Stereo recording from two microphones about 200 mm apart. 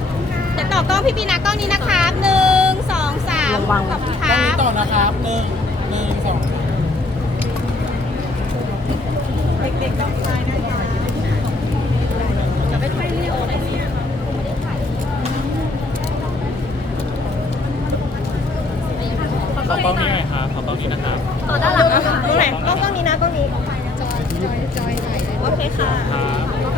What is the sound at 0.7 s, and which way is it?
Speech, centre (ahead or behind).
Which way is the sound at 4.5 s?
35° right (ahead or behind).